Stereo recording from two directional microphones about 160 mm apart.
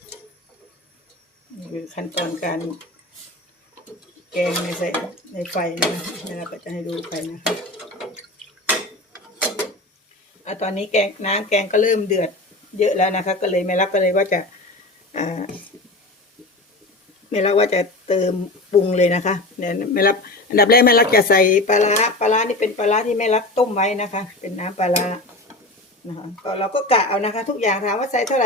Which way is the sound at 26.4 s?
35° left (ahead or behind).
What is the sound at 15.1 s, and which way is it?
Speech, 45° left (ahead or behind).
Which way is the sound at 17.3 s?
40° left (ahead or behind).